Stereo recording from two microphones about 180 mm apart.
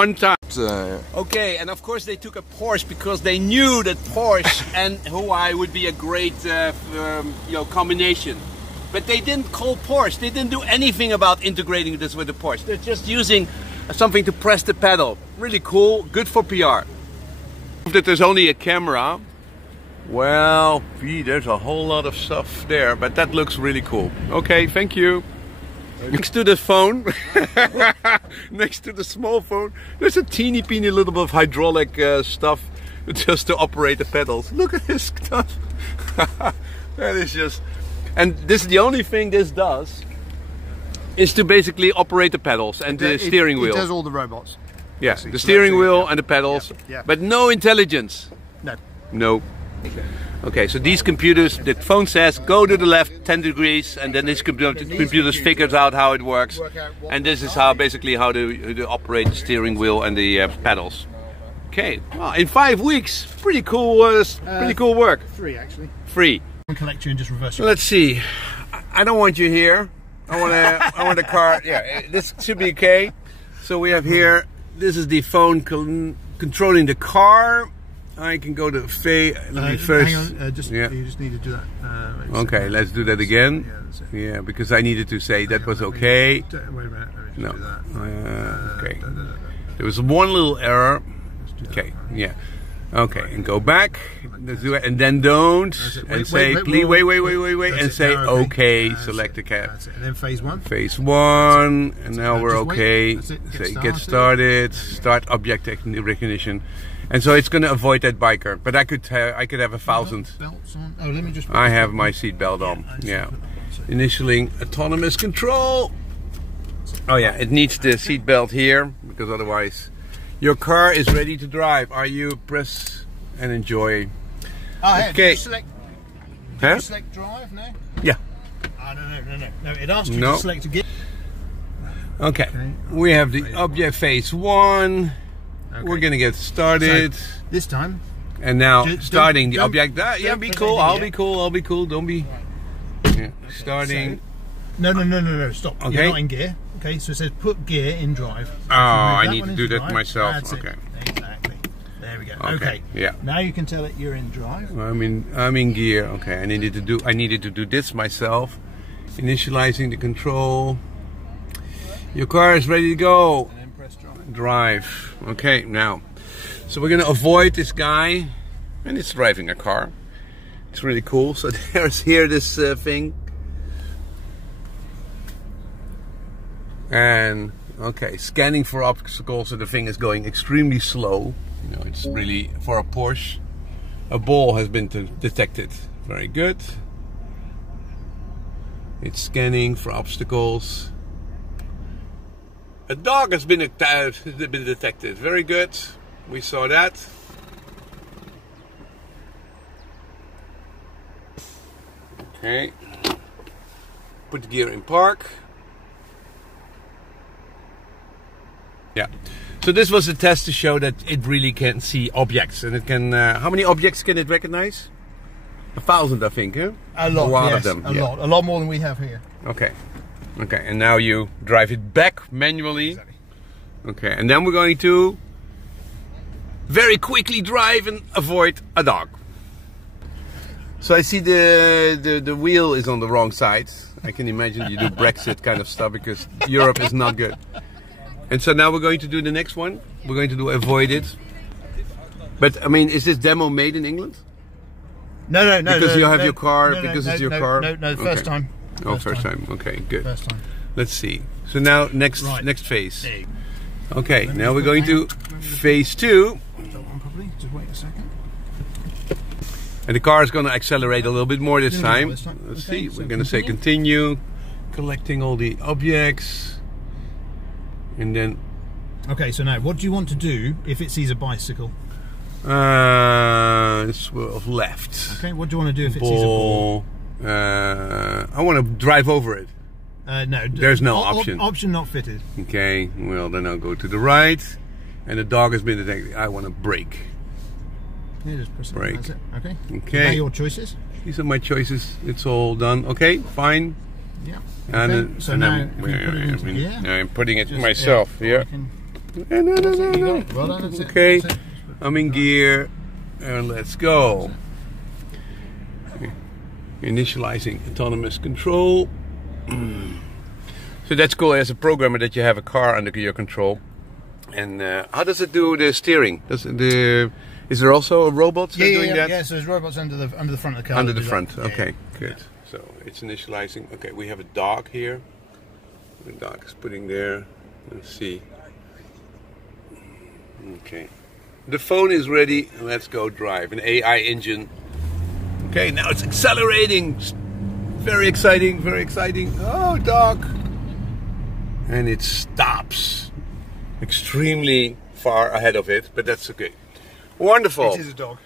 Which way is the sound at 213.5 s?
15° left (ahead or behind).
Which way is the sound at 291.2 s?
10° right (ahead or behind).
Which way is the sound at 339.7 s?
25° right (ahead or behind).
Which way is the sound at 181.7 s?
35° right (ahead or behind).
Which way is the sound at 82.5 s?
10° right (ahead or behind).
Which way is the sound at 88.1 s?
10° right (ahead or behind).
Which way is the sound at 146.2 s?
55° left (ahead or behind).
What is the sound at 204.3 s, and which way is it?
Speech, 25° right (ahead or behind).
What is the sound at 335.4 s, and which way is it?
Speech, centre (ahead or behind).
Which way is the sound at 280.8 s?
10° right (ahead or behind).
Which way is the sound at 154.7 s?
10° right (ahead or behind).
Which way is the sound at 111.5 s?
10° right (ahead or behind).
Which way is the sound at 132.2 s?
Centre (ahead or behind).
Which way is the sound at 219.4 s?
15° left (ahead or behind).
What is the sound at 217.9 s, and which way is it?
A man's voice, 30° right (ahead or behind).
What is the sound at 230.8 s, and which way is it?
Speech, 20° left (ahead or behind).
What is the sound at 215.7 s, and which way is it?
Speech, 25° left (ahead or behind).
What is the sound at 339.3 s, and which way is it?
Speech, centre (ahead or behind).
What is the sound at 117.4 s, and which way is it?
Speech, 5° left (ahead or behind).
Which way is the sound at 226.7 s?
Centre (ahead or behind).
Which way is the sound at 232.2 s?
15° left (ahead or behind).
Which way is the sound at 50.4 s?
5° right (ahead or behind).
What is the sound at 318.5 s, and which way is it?
A man's voice, 55° left (ahead or behind).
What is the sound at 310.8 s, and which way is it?
Speech, 5° right (ahead or behind).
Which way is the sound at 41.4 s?
10° right (ahead or behind).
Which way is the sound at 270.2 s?
35° left (ahead or behind).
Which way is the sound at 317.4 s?
20° right (ahead or behind).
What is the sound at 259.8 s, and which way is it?
Speech, 5° left (ahead or behind).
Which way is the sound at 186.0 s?
35° right (ahead or behind).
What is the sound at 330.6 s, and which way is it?
Speech, centre (ahead or behind).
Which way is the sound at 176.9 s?
15° right (ahead or behind).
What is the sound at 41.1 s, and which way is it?
Speech, 30° right (ahead or behind).